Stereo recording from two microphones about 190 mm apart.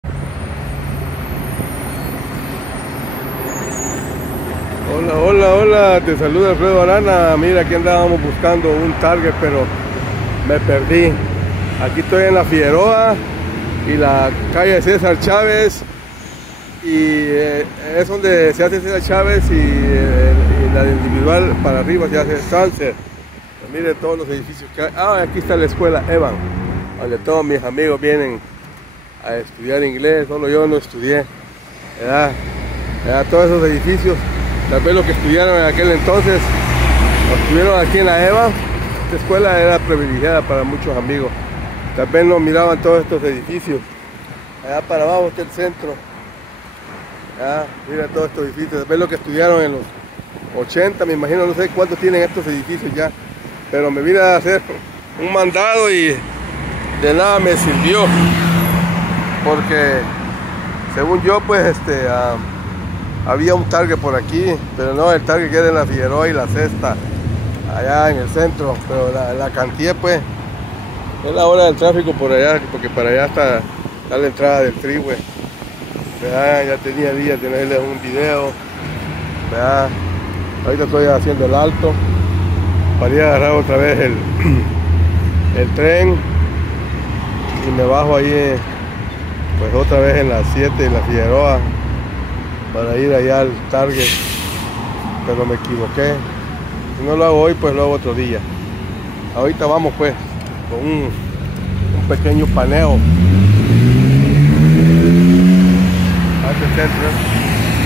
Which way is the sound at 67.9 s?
20° right (ahead or behind).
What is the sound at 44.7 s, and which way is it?
Speech, 20° right (ahead or behind).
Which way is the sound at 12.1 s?
15° right (ahead or behind).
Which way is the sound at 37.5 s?
20° right (ahead or behind).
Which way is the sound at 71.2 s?
30° right (ahead or behind).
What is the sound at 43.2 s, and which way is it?
Speech, 10° right (ahead or behind).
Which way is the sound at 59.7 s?
10° right (ahead or behind).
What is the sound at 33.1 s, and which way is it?
Speech, 20° right (ahead or behind).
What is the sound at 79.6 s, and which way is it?
Speech, 15° right (ahead or behind).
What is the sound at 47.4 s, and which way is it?
Speech, 20° right (ahead or behind).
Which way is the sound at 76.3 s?
15° right (ahead or behind).